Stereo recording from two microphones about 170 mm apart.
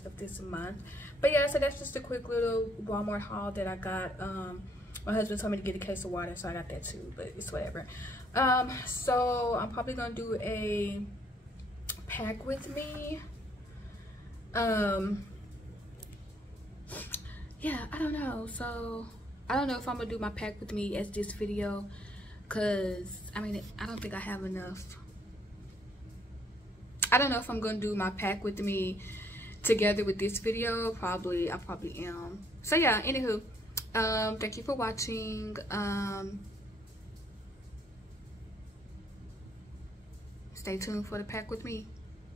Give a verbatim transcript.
of this month. But yeah, so that's just a quick little Walmart haul that I got. Um, my husband told me to get a case of water, so I got that too, but it's whatever. Um, so I'm probably gonna do a pack with me. Um, yeah, I don't know. So I don't know if I'm gonna do my pack with me as this video, cause I mean, I don't think I have enough. I don't know if I'm gonna do my pack with me together with this video. Probably, I probably am. So yeah, anywho, um, thank you for watching. Um, stay tuned for the pack with me.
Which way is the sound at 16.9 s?
10° left (ahead or behind).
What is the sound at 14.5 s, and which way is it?
A woman's voice, 15° left (ahead or behind).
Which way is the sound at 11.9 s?
10° left (ahead or behind).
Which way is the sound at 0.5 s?
10° left (ahead or behind).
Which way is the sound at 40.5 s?
15° left (ahead or behind).